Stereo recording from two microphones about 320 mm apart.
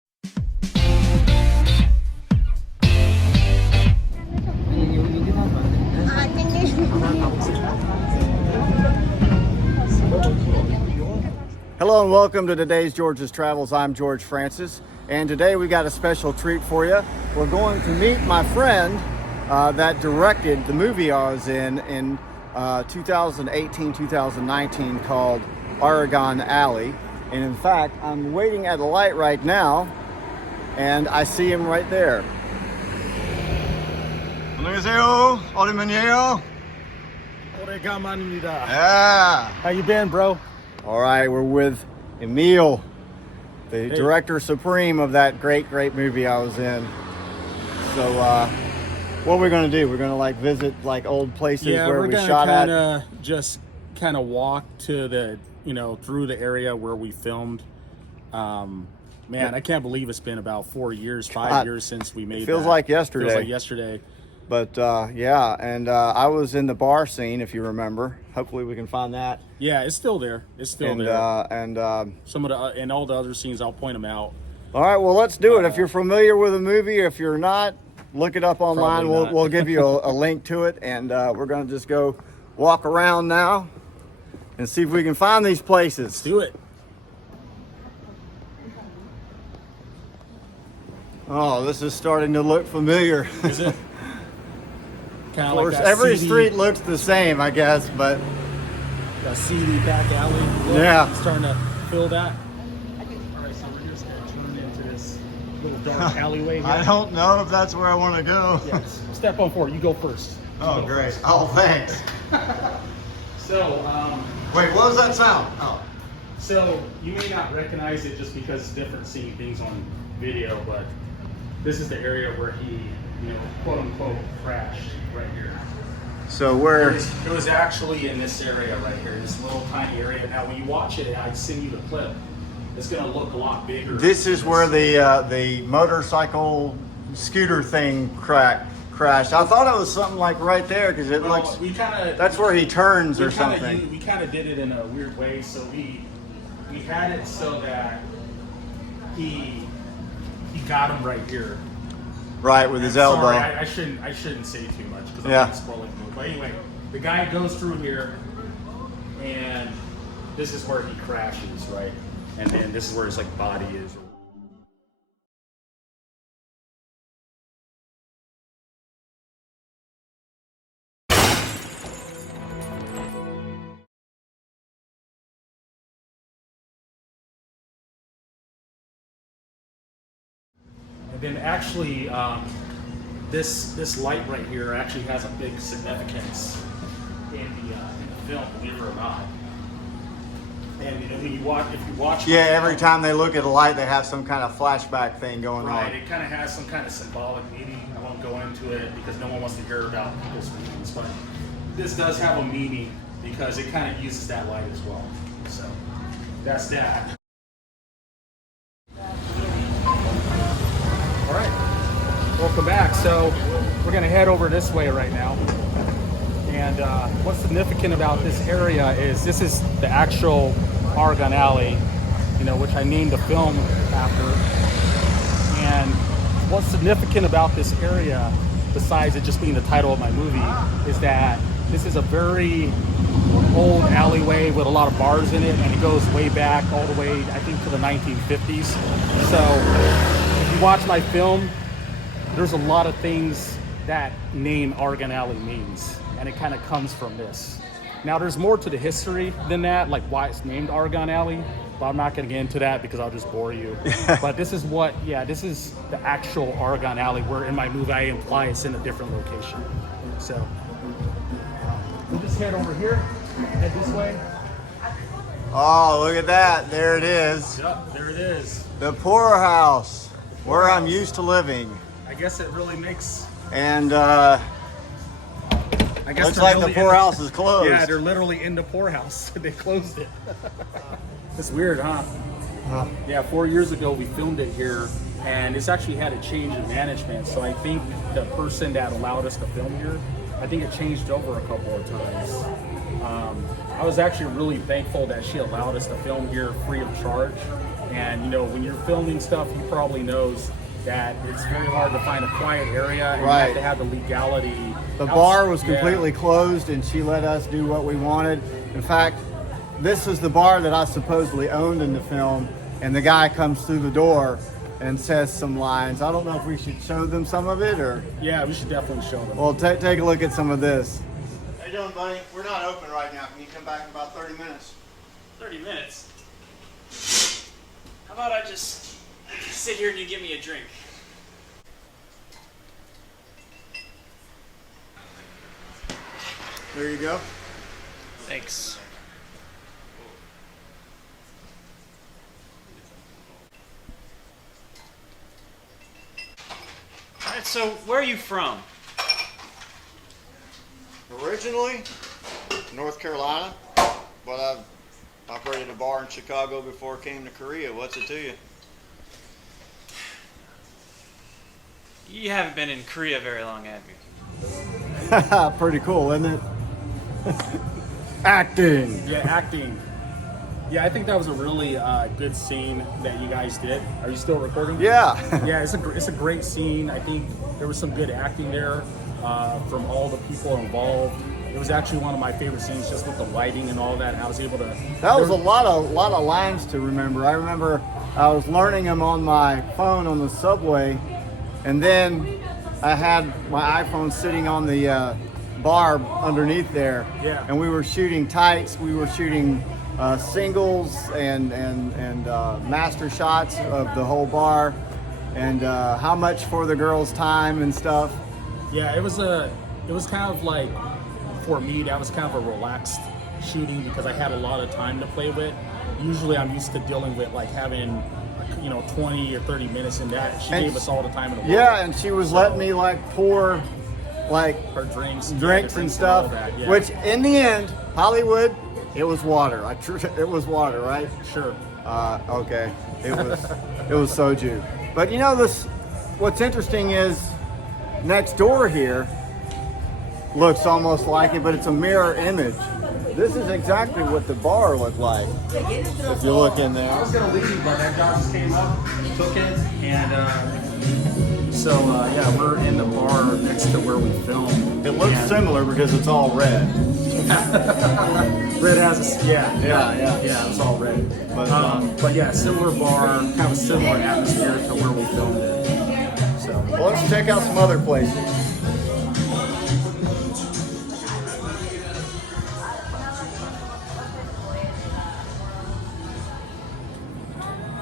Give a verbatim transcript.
Hello and welcome to today's George's Travels. I'm George Francis, and today we got a special treat for you. We're going to meet my friend uh, that directed the movie I was in in uh, two thousand eighteen, two thousand nineteen called Aragon Alley. And in fact, I'm waiting at a light right now, and I see him right there. 안녕하세요, 오랜만이에요. 오래간만입니다. Yeah. How you been, bro? All right, we're with Emil, the hey. director supreme of that great, great movie I was in. So, uh, what we're going to do? We're going to like visit like old places yeah, where we shot at. Yeah, we're going to just kind of walk to the, you know, through the area where we filmed. Um, man, I can't believe it's been about four years, five God, years since we made. It feels that. like yesterday. Feels like yesterday. But uh, yeah, and uh, I was in the bar scene, if you remember. Hopefully, we can find that. Yeah, it's still there. It's still and, there. Uh, and um, some of the uh, and all the other scenes, I'll point them out. All right, well, let's do uh, it. If you're familiar with the movie, if you're not, look it up online. We'll we'll give you a, a link to it, and uh, we're gonna just go walk around now and see if we can find these places. Let's do it. Oh, this is starting to look familiar. Is it? Kind of, of course, like every seedy, street looks the same, I guess, but a seedy back alley. Look, yeah, I'm starting to feel that. All right, so we're just gonna turn into this little dark alleyway here. I don't know if that's where I want to go. Yes. Step on forward. You go first. You oh, go great. First. Oh, thanks. So, um, wait, what was that sound? Oh, so you may not recognize it just because it's different seeing things on video, but this is the area where he, you know, quote unquote, crashed right here. So where? It was, it was actually in this area right here, this little tiny area. Now, when you watch it, I'd send you the clip. It's going to look a lot bigger. This is where the uh, the motorcycle scooter thing crack crashed. I thought it was something like right there because it well, looks. We kind of. That's where he turns or something. Used, we kind of did it in a weird way. So we we had it so that he he got him right here. Right, with his elbow. Sorry, I, I shouldn't. I shouldn't say too much because I'm yeah. not spoiling the movie. But anyway, the guy goes through here, and this is where he crashes, right? And then this is where his like body is. Then actually, um, this this light right here actually has a big significance in the, uh, in the film, believe it or not. And you know, when you watch, if you watch, yeah, every time they look at a light, they have some kind of flashback thing going right, on. Right, it kind of has some kind of symbolic meaning. I won't go into it because no one wants to hear about people's meanings, but this does have a meaning because it kind of uses that light as well. So that's that. All right, welcome back. So we're gonna head over this way right now. And uh, what's significant about this area is this is the actual Aragon Alley, you know, which I named the film after. And what's significant about this area, besides it just being the title of my movie, is that this is a very old alleyway with a lot of bars in it, and it goes way back all the way, I think, to the nineteen fifties. So watch my film, there's a lot of things that name Aragon Alley means, and it kind of comes from this. Now, there's more to the history than that, like why it's named Argonne Alley, but I'm not going to get into that because I'll just bore you. But this is what, yeah, this is the actual Argonne Alley, where in my movie I imply it's in a different location. So we'll just head over here, head this way. Oh, look at that. There it is. Yep, there it is. The poorhouse, where poorhouse. I'm used to living. I guess it really makes... And, uh... I guess looks like really the poorhouse is closed. Yeah, they're literally in the poorhouse. They closed it. It's weird, huh? huh? Yeah, four years ago we filmed it here, and it's actually had a change in management. So I think the person that allowed us to film here, I think it changed over a couple of times. Um, I was actually really thankful that she allowed us to film here free of charge. And you know, when you're filming stuff, you probably knows that it's very hard to find a quiet area, and right. you have to have the legality. The House, bar was completely yeah. closed, and she let us do what we wanted. In fact, this was the bar that I supposedly owned in the film, and the guy comes through the door and says some lines. I don't know if we should show them some of it, or... Yeah, we should definitely show them. Well, t- take a look at some of this. How you doing, buddy? We're not open right now. Can you come back in about thirty minutes? thirty minutes? How about I just sit here and you give me a drink? There you go. Thanks. All right, so where are you from? Originally, North Carolina, but I've operated a bar in Chicago before I came to Korea. What's it to you? You haven't been in Korea very long, have you? Pretty cool, isn't it? Acting. Yeah, acting. Yeah, I think that was a really uh, good scene that you guys did. Are you still recording? Yeah. Yeah, it's a it's a great scene. I think there was some good acting there uh, from all the people involved. It was actually one of my favorite scenes, just with the lighting and all that. I was able to. That was a lot of lot of lines to remember. I remember I was learning them on my phone on the subway, and then I had my iPhone sitting on the uh, bar underneath there. Yeah. And we were shooting tights. We were shooting uh, singles and and and uh, master shots of the whole bar, and uh, how much for the girls' time and stuff. Yeah, it was a. It was kind of like, for me, that was kind of a relaxed shooting because I had a lot of time to play with. Usually, I'm used to dealing with like having, you know, twenty or thirty minutes in that. She and gave us all the time in the world. Yeah, and she was so, letting me like pour like her drinks, drinks yeah, and stuff. And that, yeah. Which in the end, Hollywood, it was water. I tr- it was water, right? Sure. Uh, okay. It was it was soju. But you know this. What's interesting is next door here looks almost like it, but it's a mirror image. This is exactly what the bar looked like. If you look in there. I was gonna leave, but that guy just came up, took it, and uh, so uh, yeah, we're in the bar next to where we filmed. It looks and similar because it's all red. Red has a, yeah, yeah, yeah, yeah, it's all red. But um, but yeah, similar bar, kind of a similar atmosphere to where we filmed it. So well, let's check out some other places.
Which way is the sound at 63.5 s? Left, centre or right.
Centre.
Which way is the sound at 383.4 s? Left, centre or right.
Centre.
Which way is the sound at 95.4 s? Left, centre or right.
Centre.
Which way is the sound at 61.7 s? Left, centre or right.
Centre.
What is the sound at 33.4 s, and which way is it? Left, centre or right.
Vehicle, left.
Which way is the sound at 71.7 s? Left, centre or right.
Centre.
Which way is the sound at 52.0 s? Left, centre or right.
Centre.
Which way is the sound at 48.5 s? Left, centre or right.
Left.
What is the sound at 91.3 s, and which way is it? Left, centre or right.
Speech, centre.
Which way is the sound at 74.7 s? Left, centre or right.
Centre.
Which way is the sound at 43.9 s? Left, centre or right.
Centre.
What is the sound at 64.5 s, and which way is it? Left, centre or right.
Speech, centre.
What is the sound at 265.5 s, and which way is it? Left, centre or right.
Speech, centre.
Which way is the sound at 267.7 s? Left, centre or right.
Left.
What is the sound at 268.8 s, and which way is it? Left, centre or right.
A man's voice, centre.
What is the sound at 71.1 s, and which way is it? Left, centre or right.
Speech, centre.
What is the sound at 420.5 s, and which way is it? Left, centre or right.
Speech, centre.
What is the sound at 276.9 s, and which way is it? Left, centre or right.
A man's voice, centre.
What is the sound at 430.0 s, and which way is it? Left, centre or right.
Speech, centre.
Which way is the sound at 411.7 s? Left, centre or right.
Centre.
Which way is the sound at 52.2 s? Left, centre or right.
Centre.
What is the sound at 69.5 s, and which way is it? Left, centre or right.
A man's voice, centre.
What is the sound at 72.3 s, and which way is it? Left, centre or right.
Speech, centre.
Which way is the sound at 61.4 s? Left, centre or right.
Centre.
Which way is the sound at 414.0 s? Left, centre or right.
Centre.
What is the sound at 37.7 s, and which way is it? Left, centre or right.
Speech, centre.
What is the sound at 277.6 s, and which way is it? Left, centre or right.
Speech, left.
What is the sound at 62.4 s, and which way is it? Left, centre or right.
Speech, centre.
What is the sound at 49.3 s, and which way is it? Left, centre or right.
Speech, centre.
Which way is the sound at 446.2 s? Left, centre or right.
Centre.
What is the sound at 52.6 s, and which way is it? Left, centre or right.
A man's voice, centre.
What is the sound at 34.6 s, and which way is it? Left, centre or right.
Speech, centre.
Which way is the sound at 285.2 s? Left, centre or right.
Centre.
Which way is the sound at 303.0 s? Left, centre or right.
Centre.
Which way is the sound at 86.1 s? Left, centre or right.
Centre.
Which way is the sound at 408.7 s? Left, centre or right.
Centre.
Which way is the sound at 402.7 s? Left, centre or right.
Centre.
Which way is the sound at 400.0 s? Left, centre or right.
Centre.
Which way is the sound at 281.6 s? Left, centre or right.
Centre.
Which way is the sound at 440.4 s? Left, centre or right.
Centre.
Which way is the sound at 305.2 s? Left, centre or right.
Centre.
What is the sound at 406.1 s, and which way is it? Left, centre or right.
Speech, centre.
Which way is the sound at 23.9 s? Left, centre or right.
Centre.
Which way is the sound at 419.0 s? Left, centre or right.
Centre.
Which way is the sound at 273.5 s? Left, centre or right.
Centre.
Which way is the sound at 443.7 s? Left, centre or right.
Centre.